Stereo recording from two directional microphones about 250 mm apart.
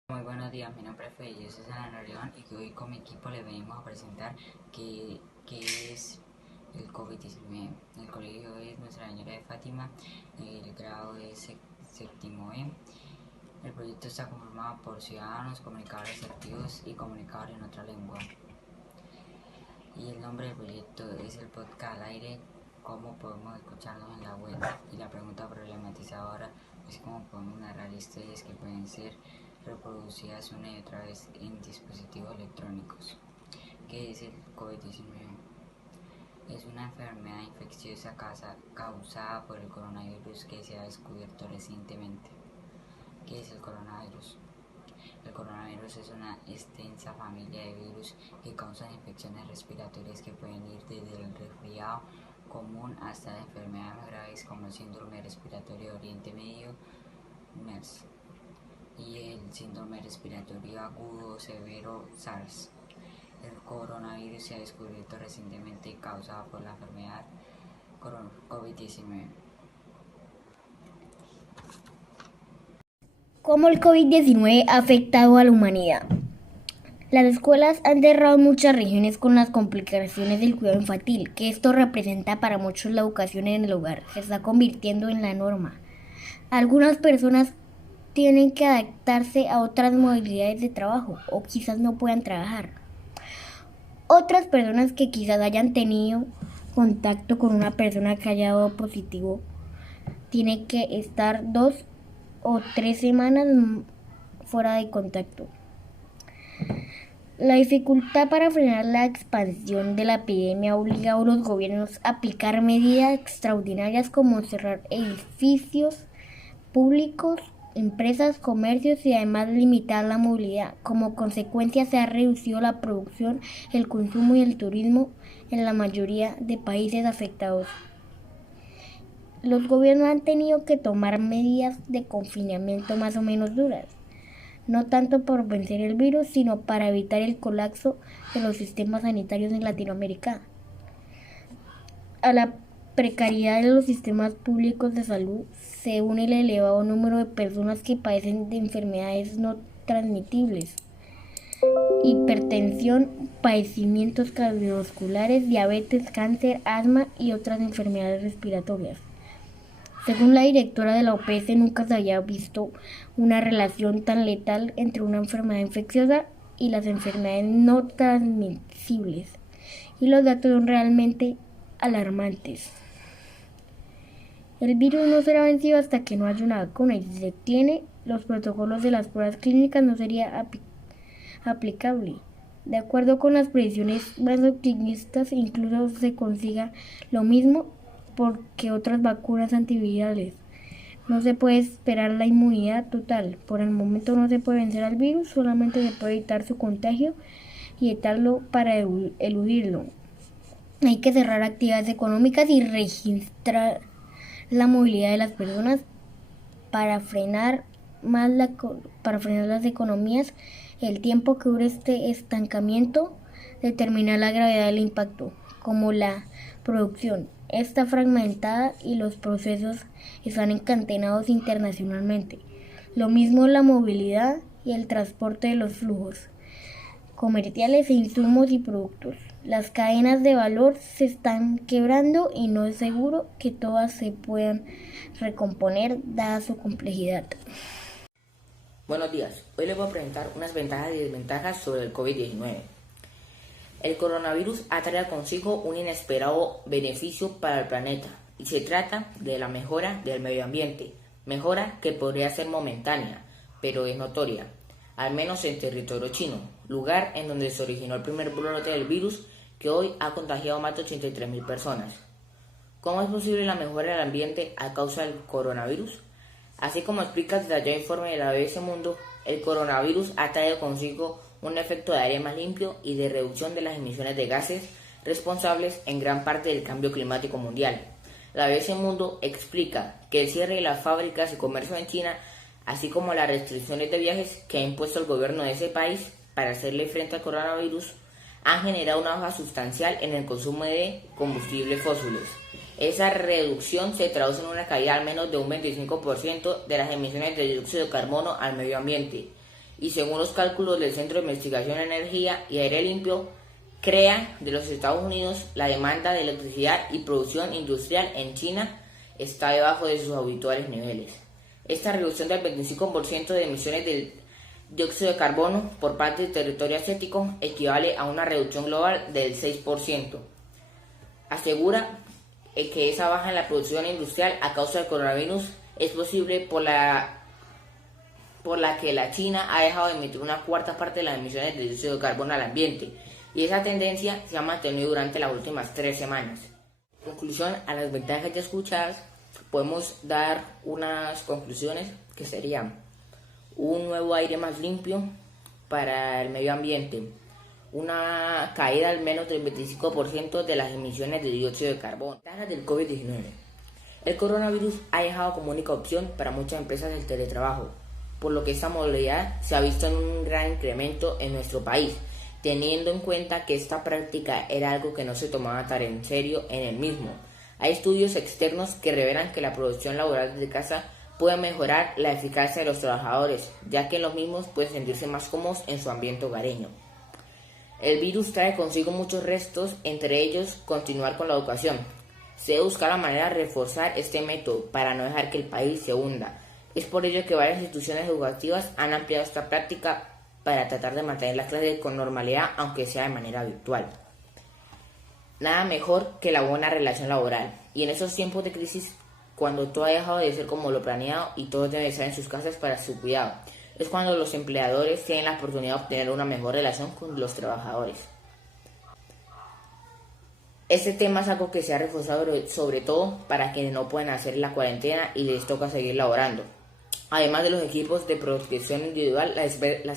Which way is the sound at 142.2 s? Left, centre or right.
Centre.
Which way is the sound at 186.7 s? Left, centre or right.
Centre.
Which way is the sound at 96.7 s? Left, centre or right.
Centre.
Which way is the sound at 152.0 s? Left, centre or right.
Centre.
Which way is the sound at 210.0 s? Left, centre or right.
Centre.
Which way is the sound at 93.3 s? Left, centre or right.
Centre.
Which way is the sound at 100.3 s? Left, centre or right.
Centre.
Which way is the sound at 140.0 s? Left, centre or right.
Centre.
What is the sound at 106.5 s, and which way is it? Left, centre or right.
Speech, centre.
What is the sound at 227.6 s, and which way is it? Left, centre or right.
A woman's voice, centre.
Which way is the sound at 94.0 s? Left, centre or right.
Centre.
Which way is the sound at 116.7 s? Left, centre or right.
Centre.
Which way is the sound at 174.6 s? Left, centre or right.
Centre.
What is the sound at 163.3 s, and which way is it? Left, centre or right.
A woman's voice, centre.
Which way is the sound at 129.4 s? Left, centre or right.
Centre.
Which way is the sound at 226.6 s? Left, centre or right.
Centre.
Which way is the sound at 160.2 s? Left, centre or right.
Centre.